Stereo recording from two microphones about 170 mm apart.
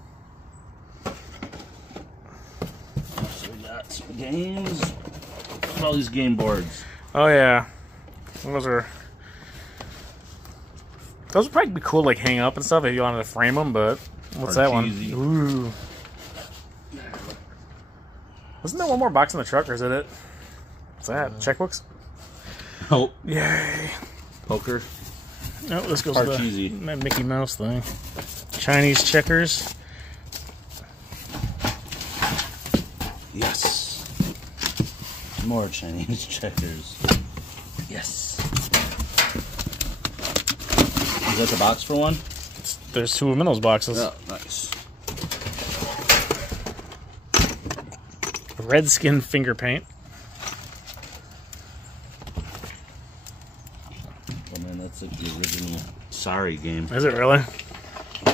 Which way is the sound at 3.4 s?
5° left (ahead or behind).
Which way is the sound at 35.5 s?
45° left (ahead or behind).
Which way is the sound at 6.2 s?
Centre (ahead or behind).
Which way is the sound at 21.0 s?
10° right (ahead or behind).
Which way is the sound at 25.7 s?
Centre (ahead or behind).